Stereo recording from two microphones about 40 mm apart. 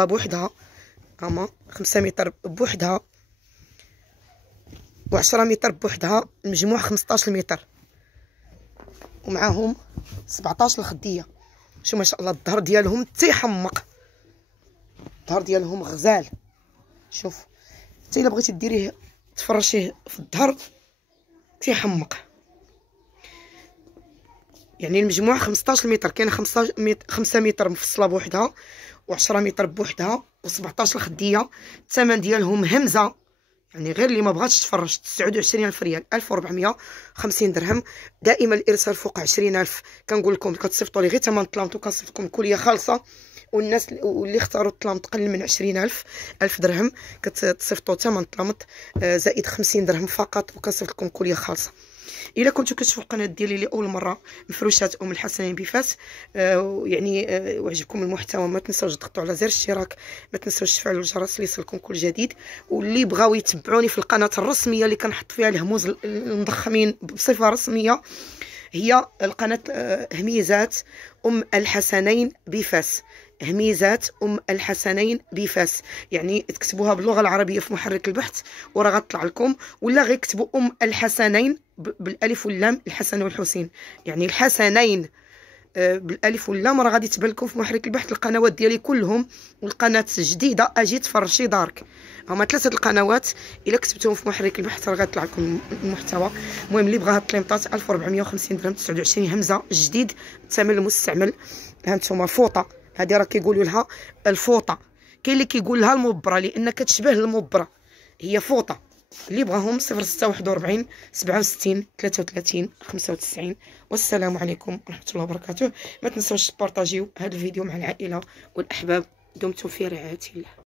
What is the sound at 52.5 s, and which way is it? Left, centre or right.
Speech, right.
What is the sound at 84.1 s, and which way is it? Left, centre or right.
Speech, right.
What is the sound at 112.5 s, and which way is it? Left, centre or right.
Speech, right.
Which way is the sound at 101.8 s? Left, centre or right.
Right.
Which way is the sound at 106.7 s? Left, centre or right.
Centre.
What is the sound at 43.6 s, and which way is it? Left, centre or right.
Speech, left.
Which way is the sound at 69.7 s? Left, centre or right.
Right.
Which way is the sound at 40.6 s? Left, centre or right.
Right.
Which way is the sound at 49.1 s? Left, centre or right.
Right.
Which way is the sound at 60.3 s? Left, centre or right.
Right.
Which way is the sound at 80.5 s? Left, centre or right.
Right.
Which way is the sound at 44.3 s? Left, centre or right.
Left.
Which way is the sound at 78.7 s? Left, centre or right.
Right.